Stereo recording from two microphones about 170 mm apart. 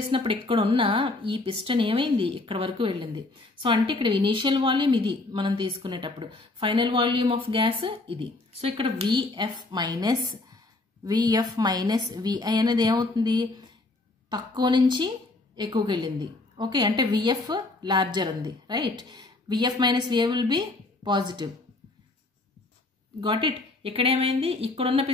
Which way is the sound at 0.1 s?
30° right (ahead or behind).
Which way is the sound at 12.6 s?
25° right (ahead or behind).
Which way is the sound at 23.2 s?
30° right (ahead or behind).